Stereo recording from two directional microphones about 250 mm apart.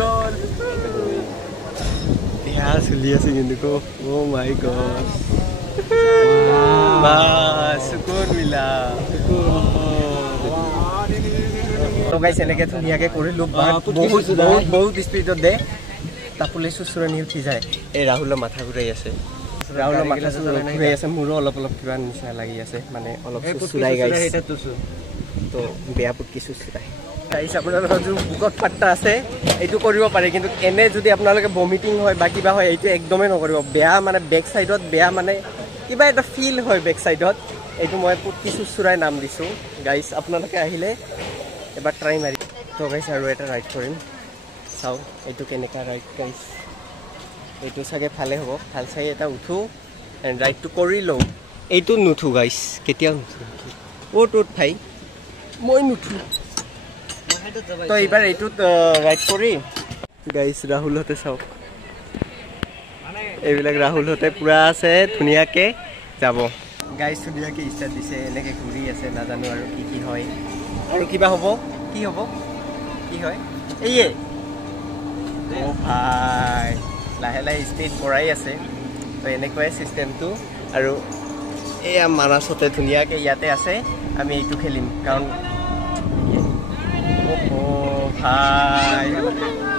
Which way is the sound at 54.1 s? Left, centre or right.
Right.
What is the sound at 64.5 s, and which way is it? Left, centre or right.
Speech, centre.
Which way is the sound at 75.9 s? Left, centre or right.
Centre.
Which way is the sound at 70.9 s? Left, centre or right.
Right.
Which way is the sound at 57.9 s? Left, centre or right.
Centre.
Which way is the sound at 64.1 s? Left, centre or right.
Centre.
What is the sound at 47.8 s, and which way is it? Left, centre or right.
Speech, centre.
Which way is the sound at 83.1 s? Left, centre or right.
Centre.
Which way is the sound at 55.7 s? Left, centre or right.
Centre.